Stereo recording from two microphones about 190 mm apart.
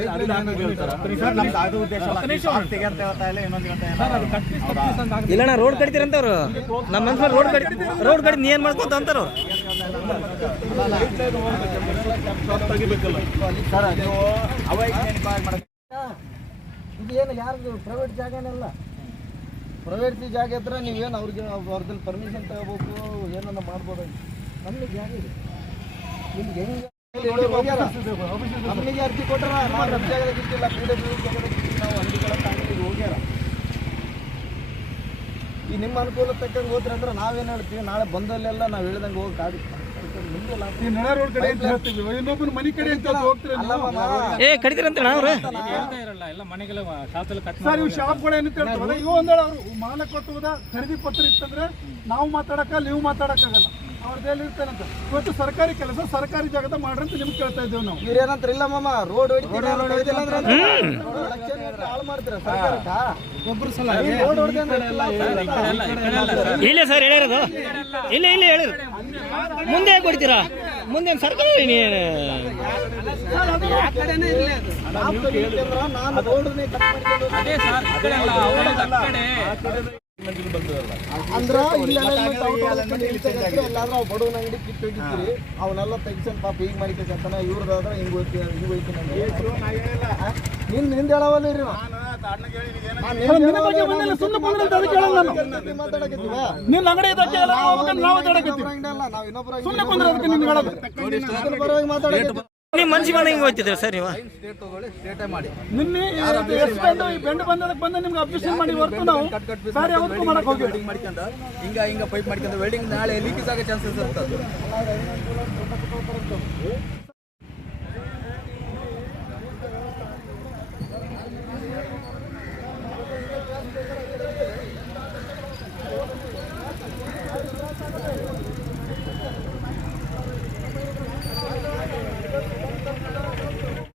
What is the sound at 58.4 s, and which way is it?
Speech, 15° left (ahead or behind).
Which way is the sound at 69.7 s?
50° right (ahead or behind).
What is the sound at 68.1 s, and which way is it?
Speech, 40° right (ahead or behind).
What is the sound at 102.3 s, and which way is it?
Speech, 5° right (ahead or behind).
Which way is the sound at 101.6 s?
10° left (ahead or behind).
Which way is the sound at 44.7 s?
30° right (ahead or behind).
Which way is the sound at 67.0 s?
45° right (ahead or behind).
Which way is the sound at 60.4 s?
20° right (ahead or behind).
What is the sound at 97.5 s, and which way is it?
A man's voice, 20° left (ahead or behind).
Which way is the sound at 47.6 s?
5° right (ahead or behind).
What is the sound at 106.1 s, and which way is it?
Speech, centre (ahead or behind).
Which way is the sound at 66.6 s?
30° right (ahead or behind).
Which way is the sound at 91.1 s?
Centre (ahead or behind).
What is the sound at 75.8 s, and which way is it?
Speech, 5° left (ahead or behind).